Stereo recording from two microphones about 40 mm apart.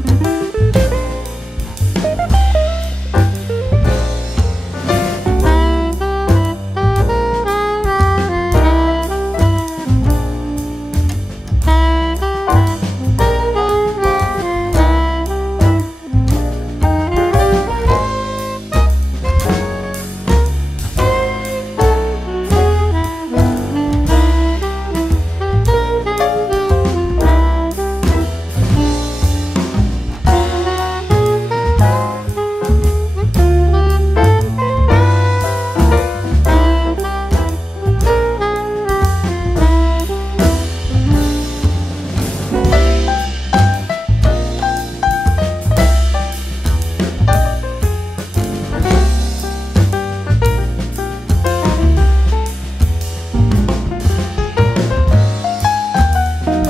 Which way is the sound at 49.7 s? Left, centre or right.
Centre.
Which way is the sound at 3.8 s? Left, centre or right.
Centre.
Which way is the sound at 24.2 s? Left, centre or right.
Centre.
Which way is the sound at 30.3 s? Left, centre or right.
Centre.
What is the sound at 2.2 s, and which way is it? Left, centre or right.
Music, centre.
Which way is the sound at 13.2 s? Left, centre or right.
Centre.